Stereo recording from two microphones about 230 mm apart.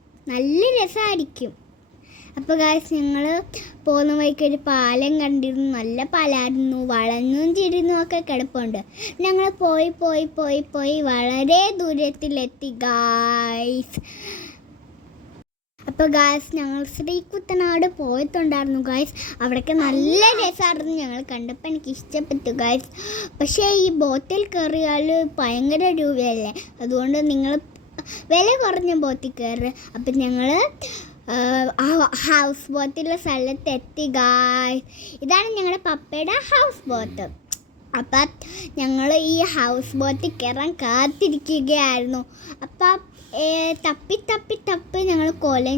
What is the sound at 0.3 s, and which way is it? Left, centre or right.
A child's voice, left.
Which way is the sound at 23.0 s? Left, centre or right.
Left.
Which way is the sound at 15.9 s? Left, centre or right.
Left.